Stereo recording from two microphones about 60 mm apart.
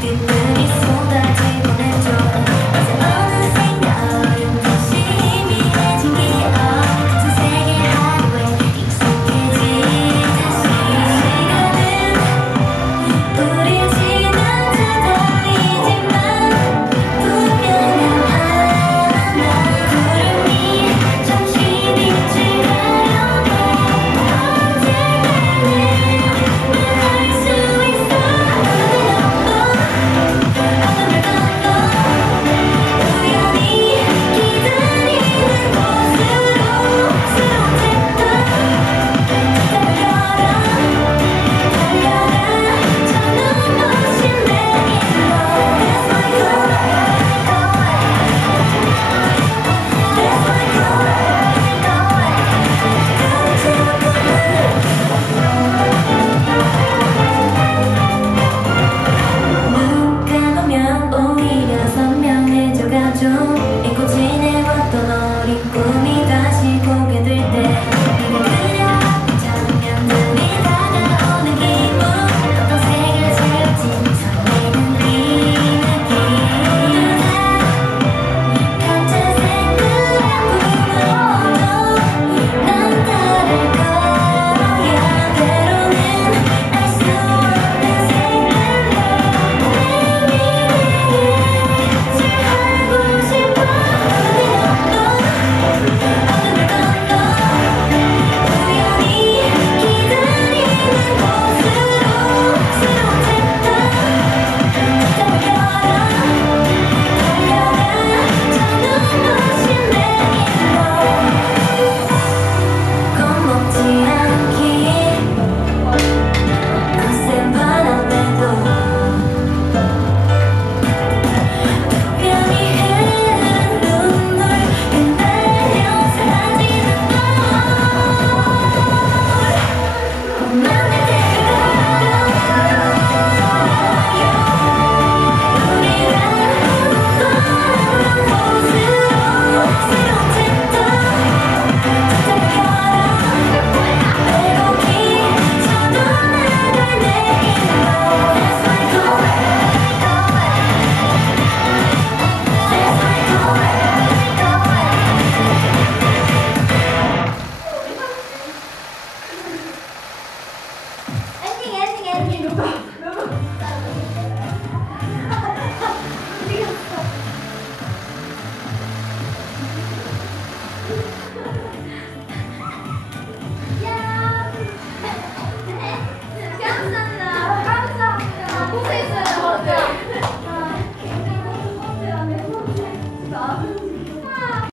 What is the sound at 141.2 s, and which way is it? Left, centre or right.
Music, centre.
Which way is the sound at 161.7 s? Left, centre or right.
Centre.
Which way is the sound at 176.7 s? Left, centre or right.
Centre.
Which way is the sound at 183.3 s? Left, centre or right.
Left.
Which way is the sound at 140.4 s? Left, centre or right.
Centre.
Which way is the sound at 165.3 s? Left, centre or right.
Centre.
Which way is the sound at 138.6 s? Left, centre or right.
Centre.